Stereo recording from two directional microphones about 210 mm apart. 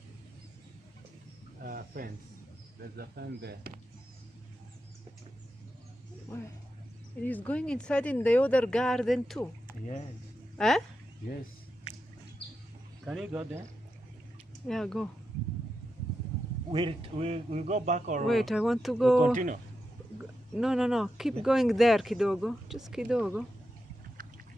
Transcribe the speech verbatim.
uh, fence. There's a fence there. Well, it is going inside in the other garden too. Yes. Eh? Yes. Can you go there? Yeah, go. We'll, we'll, we'll go back or... Wait, I want to go... We'll continue. No, no, no. Keep yeah. going there, Kidogo. Just Kidogo.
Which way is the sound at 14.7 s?
Centre (ahead or behind).